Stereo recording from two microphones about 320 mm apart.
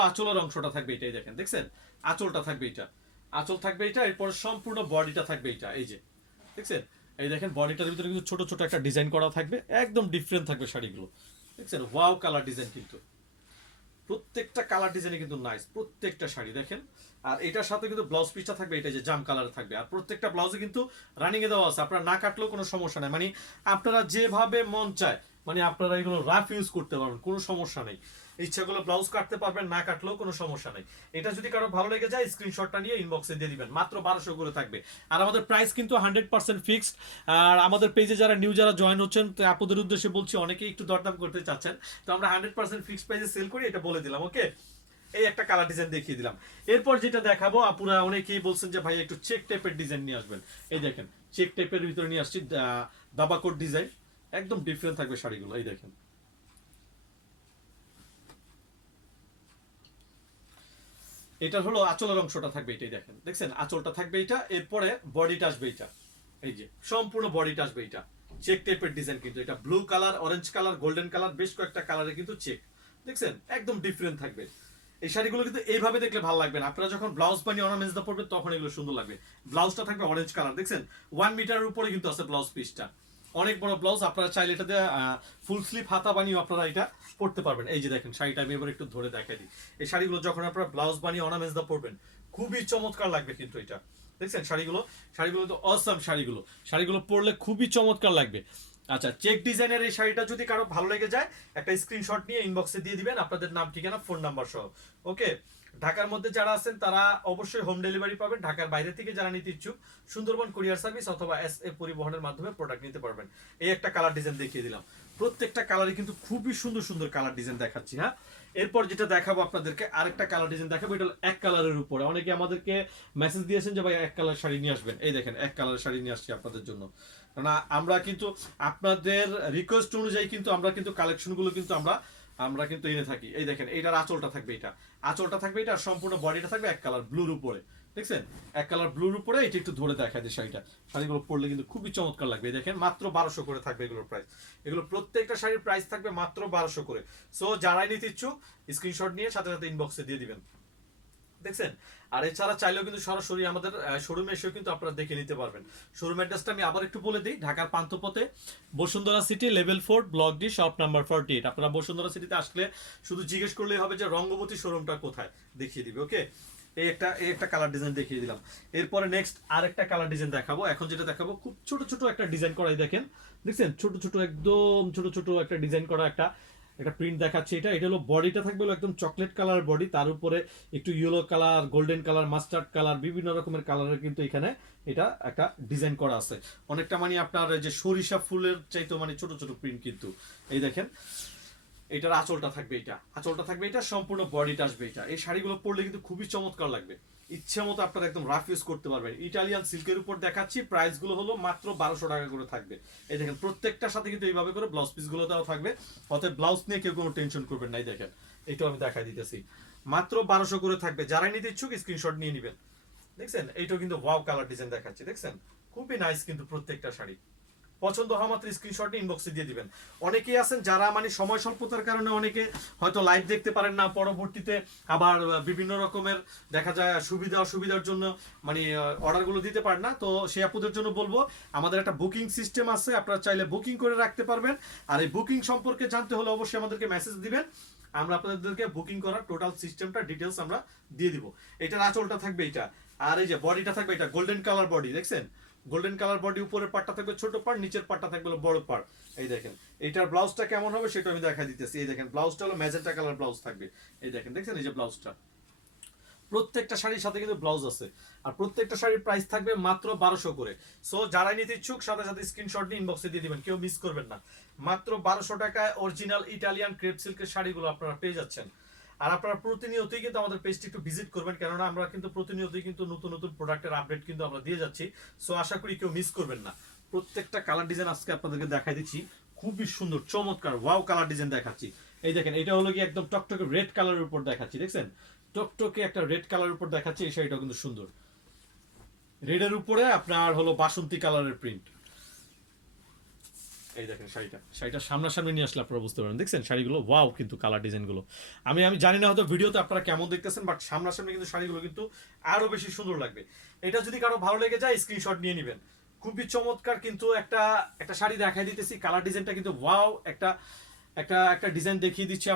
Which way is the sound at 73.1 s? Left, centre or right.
Centre.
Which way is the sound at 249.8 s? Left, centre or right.
Centre.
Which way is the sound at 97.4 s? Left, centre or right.
Right.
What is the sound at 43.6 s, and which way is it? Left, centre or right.
Speech, centre.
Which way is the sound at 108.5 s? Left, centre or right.
Centre.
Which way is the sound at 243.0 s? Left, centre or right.
Centre.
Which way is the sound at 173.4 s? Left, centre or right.
Right.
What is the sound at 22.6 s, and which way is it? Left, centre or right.
Speech, centre.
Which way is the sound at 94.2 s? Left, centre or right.
Centre.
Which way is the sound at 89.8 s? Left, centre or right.
Centre.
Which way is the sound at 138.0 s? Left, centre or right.
Centre.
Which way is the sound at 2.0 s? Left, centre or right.
Centre.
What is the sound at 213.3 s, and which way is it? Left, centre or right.
Speech, centre.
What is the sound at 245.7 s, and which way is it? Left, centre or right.
Speech, centre.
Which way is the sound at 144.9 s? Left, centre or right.
Centre.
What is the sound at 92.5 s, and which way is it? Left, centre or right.
Speech, centre.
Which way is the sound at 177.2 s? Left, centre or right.
Centre.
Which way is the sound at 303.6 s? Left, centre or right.
Centre.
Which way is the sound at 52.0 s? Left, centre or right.
Centre.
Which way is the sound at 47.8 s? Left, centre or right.
Centre.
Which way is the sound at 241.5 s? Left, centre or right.
Centre.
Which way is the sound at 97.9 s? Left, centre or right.
Centre.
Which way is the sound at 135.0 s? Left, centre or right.
Centre.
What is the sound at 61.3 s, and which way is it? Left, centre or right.
Speech, centre.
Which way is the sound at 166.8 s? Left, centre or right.
Centre.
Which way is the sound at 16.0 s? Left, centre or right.
Centre.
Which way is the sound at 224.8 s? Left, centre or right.
Centre.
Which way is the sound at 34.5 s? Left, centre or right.
Centre.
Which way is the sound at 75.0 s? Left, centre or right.
Centre.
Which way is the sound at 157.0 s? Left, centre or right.
Centre.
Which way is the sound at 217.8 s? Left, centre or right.
Centre.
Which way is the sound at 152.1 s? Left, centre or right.
Centre.